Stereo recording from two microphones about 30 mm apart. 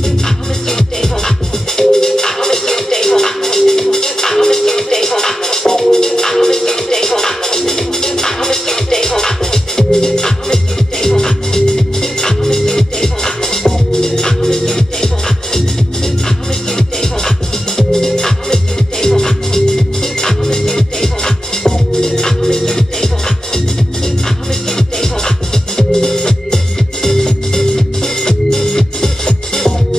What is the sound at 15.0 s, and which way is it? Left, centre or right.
Music, centre.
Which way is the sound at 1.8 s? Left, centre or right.
Centre.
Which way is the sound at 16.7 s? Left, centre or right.
Centre.